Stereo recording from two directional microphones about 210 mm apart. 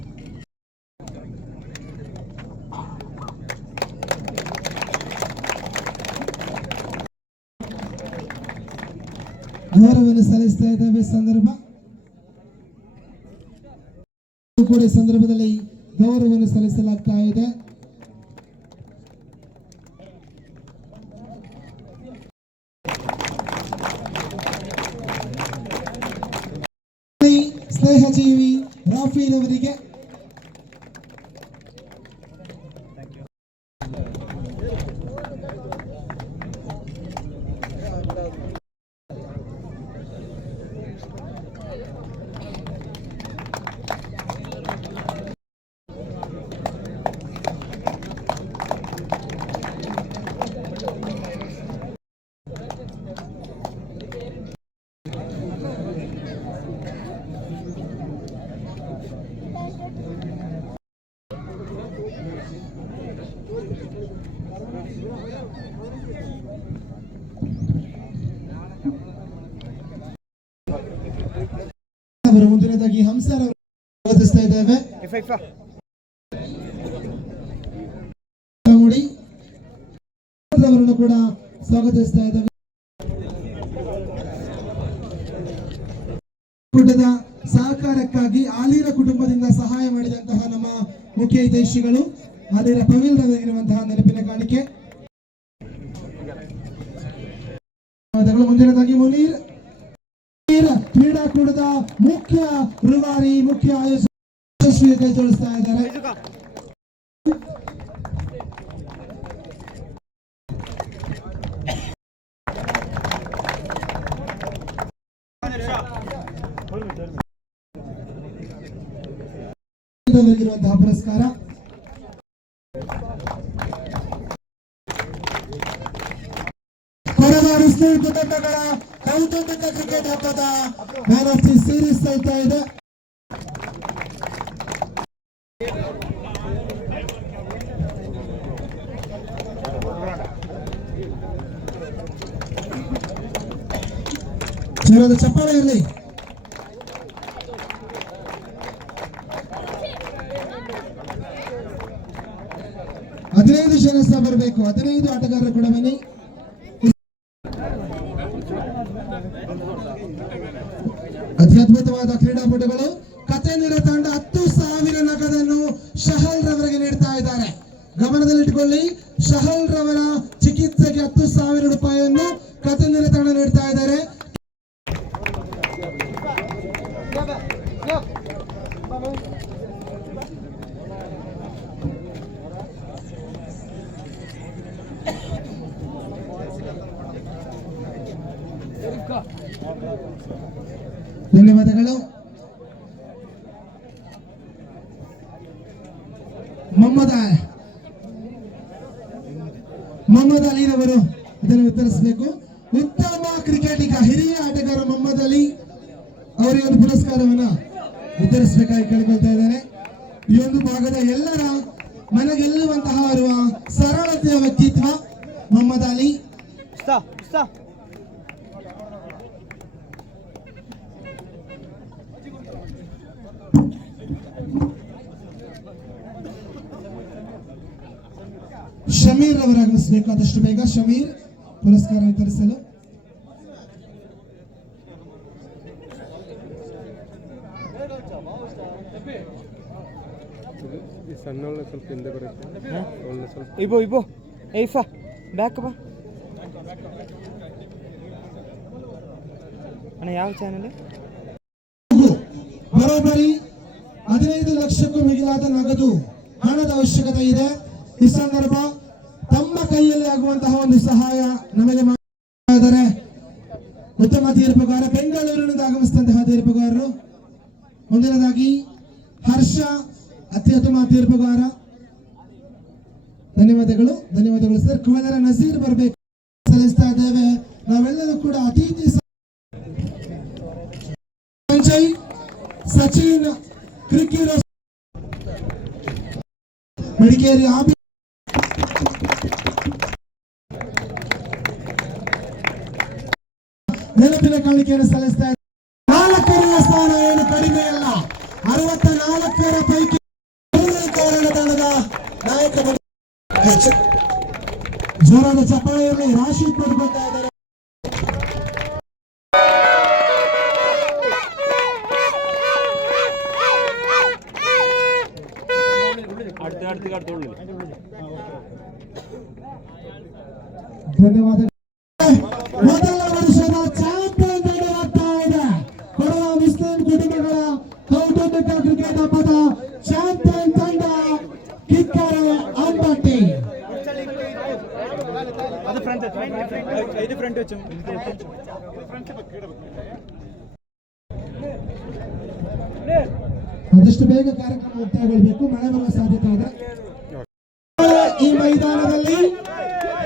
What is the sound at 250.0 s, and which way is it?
Speech, 35° right (ahead or behind).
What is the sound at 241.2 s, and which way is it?
A man's voice, 10° left (ahead or behind).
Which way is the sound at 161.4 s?
50° left (ahead or behind).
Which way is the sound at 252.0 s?
30° left (ahead or behind).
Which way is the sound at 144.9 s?
50° left (ahead or behind).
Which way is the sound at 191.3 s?
50° left (ahead or behind).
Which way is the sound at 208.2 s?
45° left (ahead or behind).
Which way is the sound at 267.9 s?
45° left (ahead or behind).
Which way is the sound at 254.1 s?
35° left (ahead or behind).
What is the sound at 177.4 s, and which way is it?
Run, 50° right (ahead or behind).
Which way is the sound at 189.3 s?
50° right (ahead or behind).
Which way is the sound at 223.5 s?
40° left (ahead or behind).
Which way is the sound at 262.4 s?
45° left (ahead or behind).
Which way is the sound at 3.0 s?
55° left (ahead or behind).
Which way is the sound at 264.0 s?
45° left (ahead or behind).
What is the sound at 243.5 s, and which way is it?
Speech, 25° right (ahead or behind).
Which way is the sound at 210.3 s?
45° left (ahead or behind).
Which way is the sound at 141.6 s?
55° right (ahead or behind).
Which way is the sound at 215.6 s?
45° left (ahead or behind).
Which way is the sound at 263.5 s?
25° left (ahead or behind).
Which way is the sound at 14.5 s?
25° left (ahead or behind).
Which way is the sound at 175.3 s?
50° right (ahead or behind).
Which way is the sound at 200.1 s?
45° left (ahead or behind).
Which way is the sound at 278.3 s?
40° left (ahead or behind).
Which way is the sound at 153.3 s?
50° left (ahead or behind).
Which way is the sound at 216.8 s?
50° right (ahead or behind).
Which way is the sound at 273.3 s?
45° left (ahead or behind).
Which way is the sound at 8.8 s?
45° right (ahead or behind).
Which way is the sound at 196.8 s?
45° left (ahead or behind).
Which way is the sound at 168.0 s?
50° left (ahead or behind).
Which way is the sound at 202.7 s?
45° left (ahead or behind).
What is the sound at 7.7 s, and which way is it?
Vehicle, 35° right (ahead or behind).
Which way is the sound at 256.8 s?
35° left (ahead or behind).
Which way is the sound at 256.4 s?
35° left (ahead or behind).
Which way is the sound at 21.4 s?
50° right (ahead or behind).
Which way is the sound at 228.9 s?
40° left (ahead or behind).